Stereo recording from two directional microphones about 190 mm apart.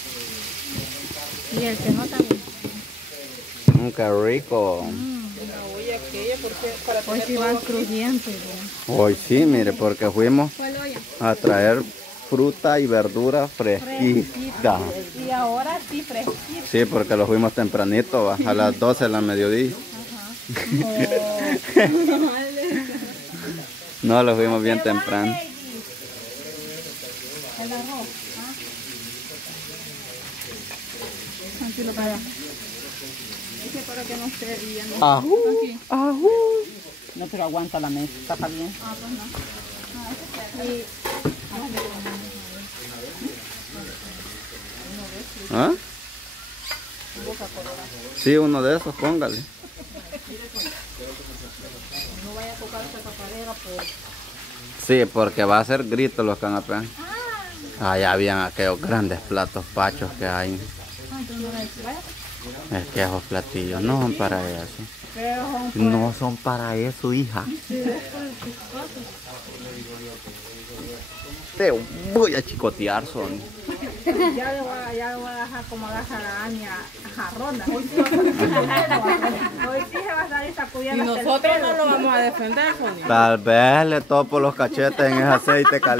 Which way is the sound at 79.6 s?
70° right (ahead or behind).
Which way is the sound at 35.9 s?
5° left (ahead or behind).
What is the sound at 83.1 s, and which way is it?
Speech, 5° left (ahead or behind).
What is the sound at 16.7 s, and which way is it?
Speech, 5° left (ahead or behind).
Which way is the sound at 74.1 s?
50° left (ahead or behind).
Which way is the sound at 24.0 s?
5° right (ahead or behind).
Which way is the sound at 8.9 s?
10° left (ahead or behind).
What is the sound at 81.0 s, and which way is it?
A woman's voice, 35° right (ahead or behind).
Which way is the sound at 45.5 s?
5° right (ahead or behind).